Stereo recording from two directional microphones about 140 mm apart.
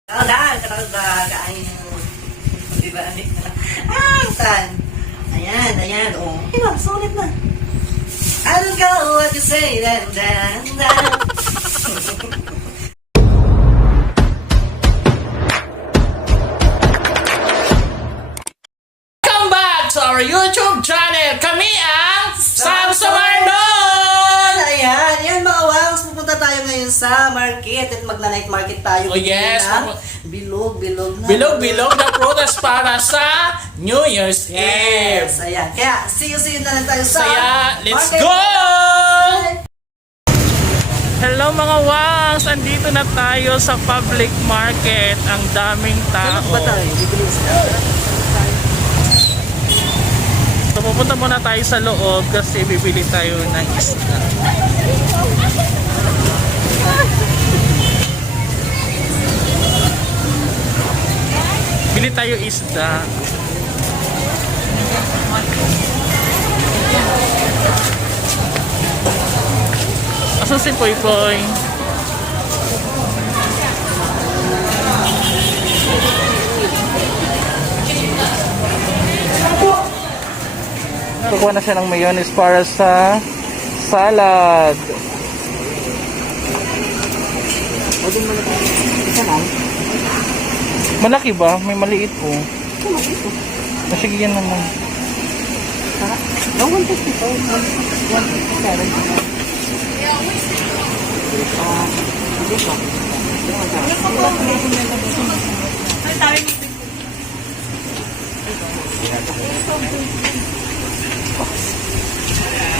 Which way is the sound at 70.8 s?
Centre (ahead or behind).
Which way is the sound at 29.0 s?
5° right (ahead or behind).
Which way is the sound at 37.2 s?
Centre (ahead or behind).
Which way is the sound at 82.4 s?
Centre (ahead or behind).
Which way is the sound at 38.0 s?
Centre (ahead or behind).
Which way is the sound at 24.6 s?
25° left (ahead or behind).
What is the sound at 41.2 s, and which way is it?
A man's voice, 5° left (ahead or behind).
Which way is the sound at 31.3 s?
5° right (ahead or behind).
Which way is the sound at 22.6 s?
Centre (ahead or behind).